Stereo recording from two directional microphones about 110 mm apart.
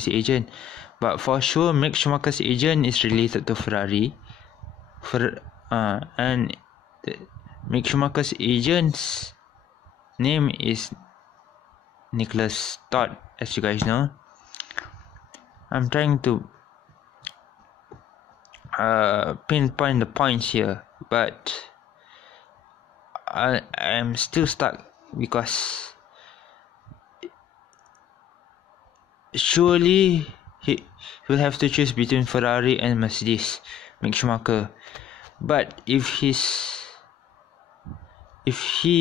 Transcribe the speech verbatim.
agent. But for sure, Mick Schumacher's agent is related to Ferrari. For uh, and the, Mick Schumacher's agent's name is Nicholas Todt, as you guys know. I'm trying to uh, pinpoint the points here, but I am still stuck because surely he will have to choose between Ferrari and Mercedes, Mick Schumacher. But if he's if he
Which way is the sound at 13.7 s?
20° left (ahead or behind).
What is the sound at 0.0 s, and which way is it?
Speech, 10° left (ahead or behind).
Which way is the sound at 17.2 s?
15° left (ahead or behind).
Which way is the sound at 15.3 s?
10° left (ahead or behind).